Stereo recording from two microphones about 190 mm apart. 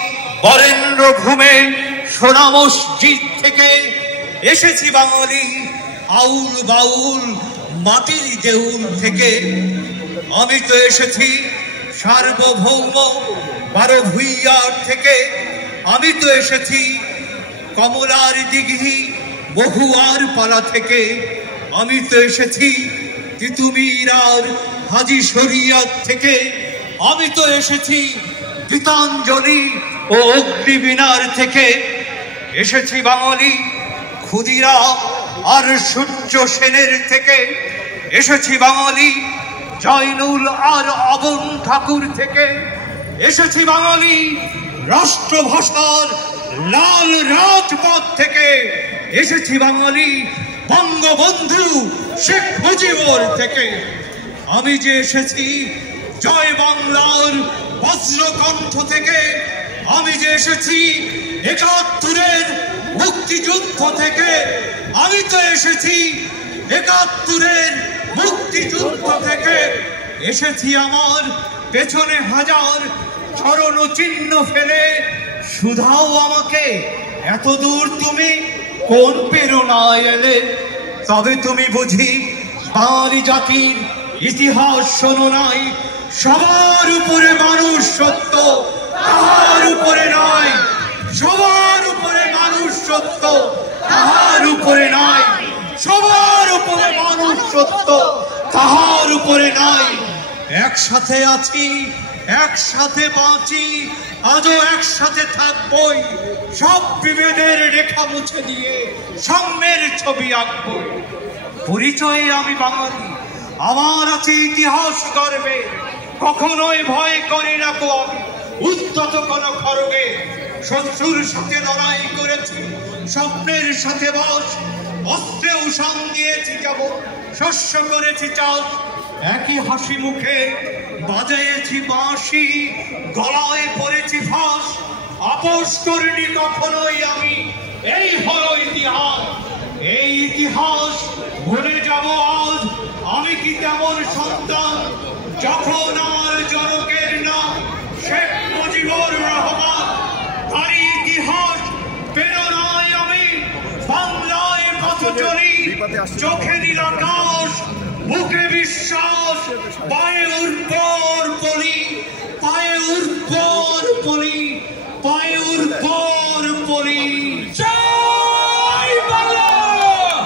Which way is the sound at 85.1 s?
55° right (ahead or behind).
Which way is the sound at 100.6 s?
60° right (ahead or behind).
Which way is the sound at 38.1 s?
Centre (ahead or behind).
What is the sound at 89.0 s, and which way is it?
Crowd, 65° right (ahead or behind).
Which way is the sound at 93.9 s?
60° right (ahead or behind).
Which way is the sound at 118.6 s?
25° right (ahead or behind).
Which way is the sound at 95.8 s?
40° right (ahead or behind).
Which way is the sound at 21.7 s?
75° right (ahead or behind).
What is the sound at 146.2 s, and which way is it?
Music, 45° right (ahead or behind).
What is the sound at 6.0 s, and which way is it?
A man's voice, 60° right (ahead or behind).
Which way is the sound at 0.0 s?
35° left (ahead or behind).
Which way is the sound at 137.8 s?
30° right (ahead or behind).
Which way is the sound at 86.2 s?
70° right (ahead or behind).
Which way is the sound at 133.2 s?
50° right (ahead or behind).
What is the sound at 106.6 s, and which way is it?
A man's voice, 55° right (ahead or behind).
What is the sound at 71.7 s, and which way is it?
A man's voice, 60° right (ahead or behind).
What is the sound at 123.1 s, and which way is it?
A man's voice, 60° right (ahead or behind).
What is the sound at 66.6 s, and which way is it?
A man's voice, 70° right (ahead or behind).